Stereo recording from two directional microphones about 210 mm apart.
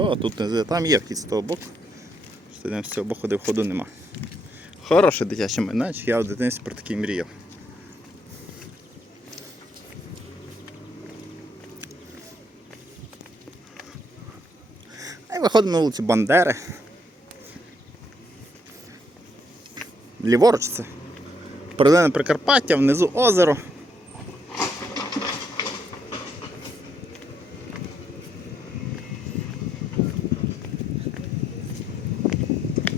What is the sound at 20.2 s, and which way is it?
Speech, 15° right (ahead or behind).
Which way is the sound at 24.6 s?
15° left (ahead or behind).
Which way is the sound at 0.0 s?
25° right (ahead or behind).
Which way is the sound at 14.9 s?
15° right (ahead or behind).